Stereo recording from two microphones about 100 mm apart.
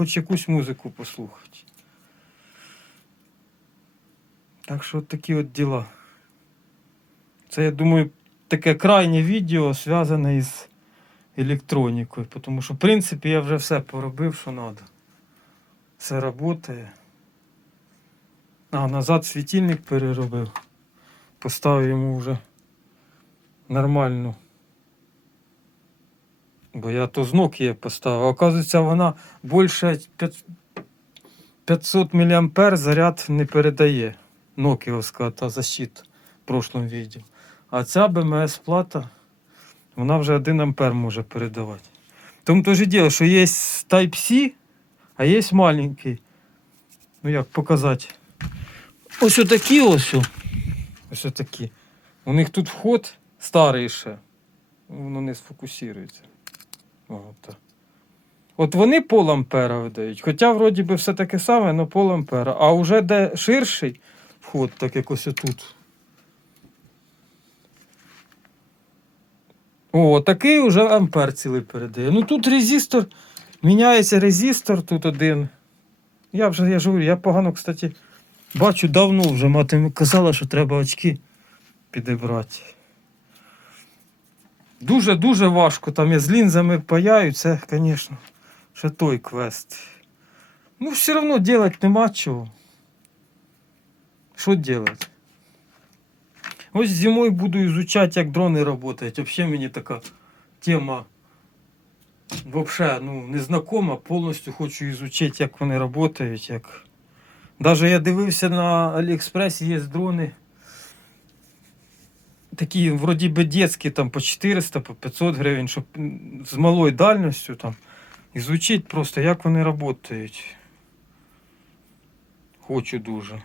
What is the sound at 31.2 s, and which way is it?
Tick, 50° right (ahead or behind).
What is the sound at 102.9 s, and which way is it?
Speech, 30° right (ahead or behind).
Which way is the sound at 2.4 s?
15° right (ahead or behind).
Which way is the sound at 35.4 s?
45° right (ahead or behind).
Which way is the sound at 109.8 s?
30° right (ahead or behind).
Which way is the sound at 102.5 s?
35° right (ahead or behind).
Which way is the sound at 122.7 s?
10° right (ahead or behind).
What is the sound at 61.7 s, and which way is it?
Speech, 15° right (ahead or behind).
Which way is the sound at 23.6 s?
10° right (ahead or behind).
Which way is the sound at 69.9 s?
15° right (ahead or behind).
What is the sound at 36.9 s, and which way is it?
Speech, 55° right (ahead or behind).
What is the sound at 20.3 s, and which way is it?
Speech, 70° right (ahead or behind).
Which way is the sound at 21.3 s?
30° right (ahead or behind).